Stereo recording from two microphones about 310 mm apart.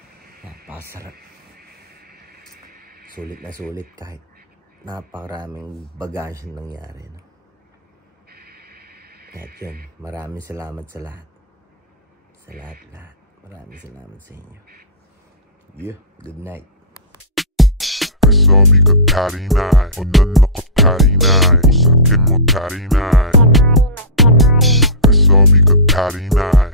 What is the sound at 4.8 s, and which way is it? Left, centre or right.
Speech, centre.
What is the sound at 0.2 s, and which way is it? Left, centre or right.
Cricket, right.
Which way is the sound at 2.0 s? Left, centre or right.
Right.